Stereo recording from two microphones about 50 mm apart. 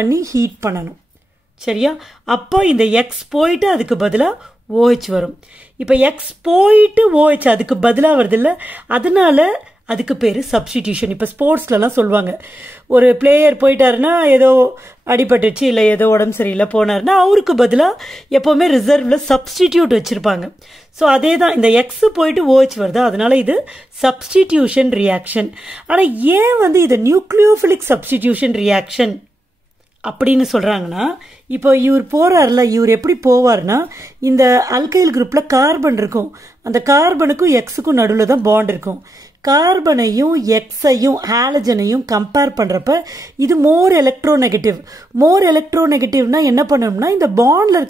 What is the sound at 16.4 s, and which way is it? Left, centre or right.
Speech, left.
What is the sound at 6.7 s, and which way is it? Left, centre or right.
A woman's voice, right.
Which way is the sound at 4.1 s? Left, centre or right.
Right.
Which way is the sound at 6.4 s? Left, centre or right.
Centre.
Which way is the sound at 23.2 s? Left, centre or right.
Right.